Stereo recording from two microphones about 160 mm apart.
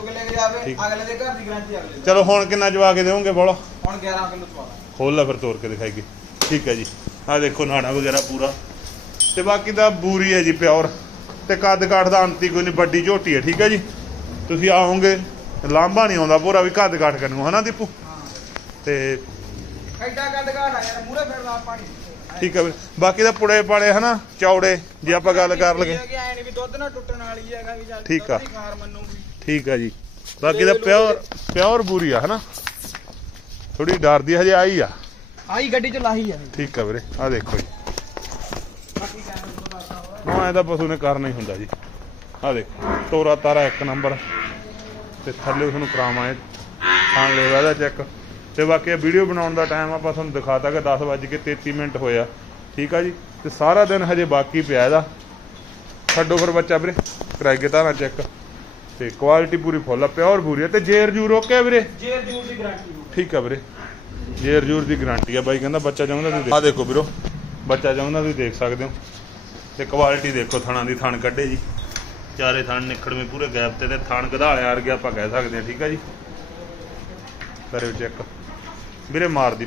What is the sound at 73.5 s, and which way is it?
Speech, 30° left (ahead or behind).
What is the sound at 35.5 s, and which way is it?
Speech, 5° left (ahead or behind).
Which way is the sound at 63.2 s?
5° right (ahead or behind).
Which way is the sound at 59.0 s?
5° right (ahead or behind).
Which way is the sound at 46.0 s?
10° left (ahead or behind).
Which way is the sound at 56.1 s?
5° right (ahead or behind).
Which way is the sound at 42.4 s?
5° right (ahead or behind).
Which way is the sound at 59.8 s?
10° right (ahead or behind).